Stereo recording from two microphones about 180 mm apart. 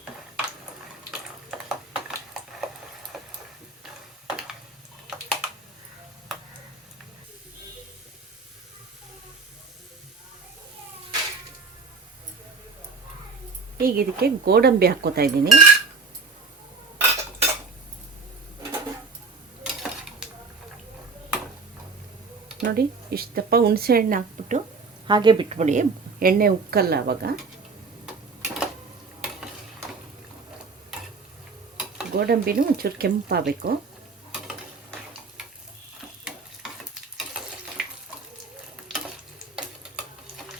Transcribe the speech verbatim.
ಈಗ ಇದಕ್ಕೆ ಗೋಡಂಬಿ ಹಾಕ್ಕೋತಾ ಇದ್ದೀನಿ. ನೋಡಿ ಇಷ್ಟಪ್ಪ ಹುಣಸೆ ಹಣ್ಣು ಹಾಕ್ಬಿಟ್ಟು ಹಾಗೆ ಬಿಟ್ಬಿಡಿ, ಎಣ್ಣೆ ಉಕ್ಕಲ್ಲ ಅವಾಗ. ಗೋಡಂಬಿನೂ ಒಂಚೂರು ಕೆಂಪಾಗಬೇಕು.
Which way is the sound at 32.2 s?
60° right (ahead or behind).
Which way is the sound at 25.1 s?
25° right (ahead or behind).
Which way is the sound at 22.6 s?
60° right (ahead or behind).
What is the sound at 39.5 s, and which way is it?
Tick-tock, 5° right (ahead or behind).